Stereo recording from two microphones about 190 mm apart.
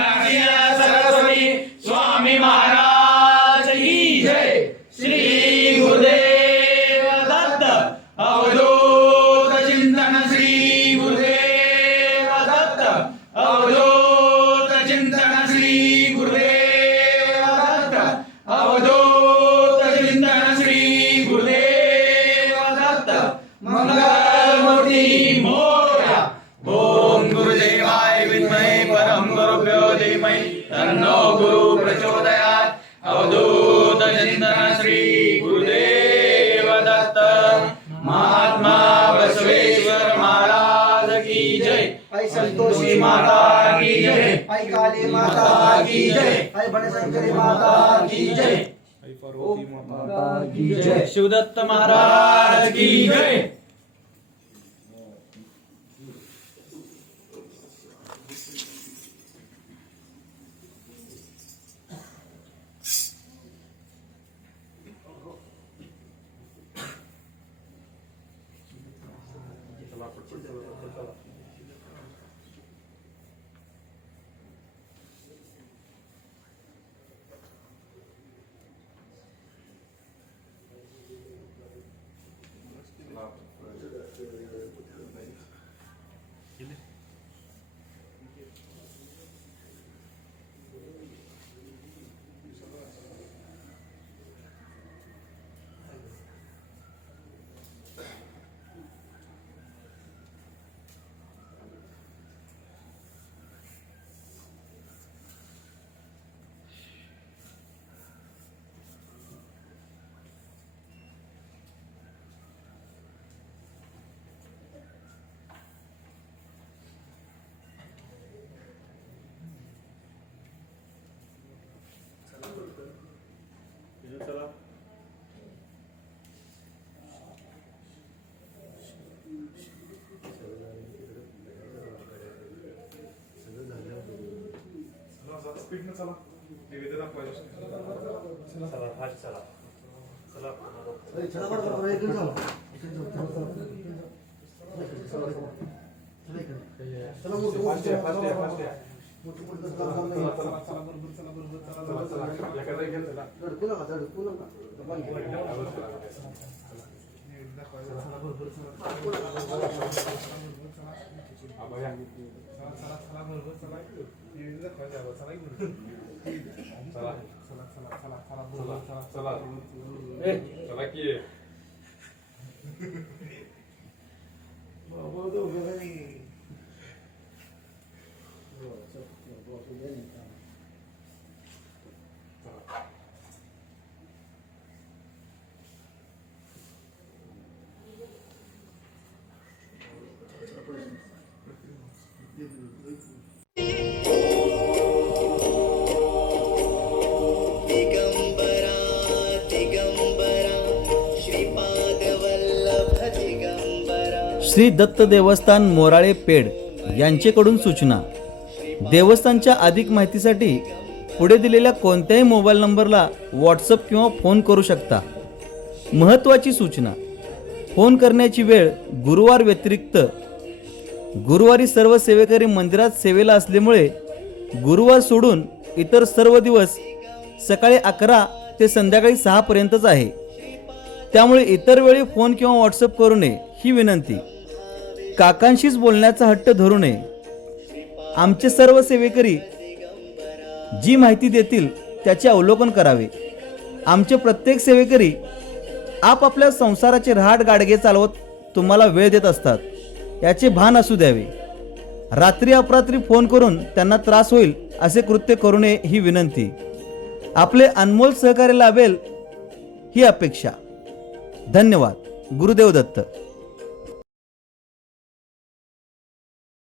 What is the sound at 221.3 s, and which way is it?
Speech, 50° left (ahead or behind).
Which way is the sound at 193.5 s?
45° left (ahead or behind).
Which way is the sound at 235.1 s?
45° left (ahead or behind).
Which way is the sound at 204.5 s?
40° left (ahead or behind).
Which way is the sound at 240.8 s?
45° left (ahead or behind).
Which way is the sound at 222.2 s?
40° left (ahead or behind).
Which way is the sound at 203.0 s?
Centre (ahead or behind).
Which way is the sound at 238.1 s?
50° left (ahead or behind).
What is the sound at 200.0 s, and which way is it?
Music, 45° left (ahead or behind).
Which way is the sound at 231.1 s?
45° left (ahead or behind).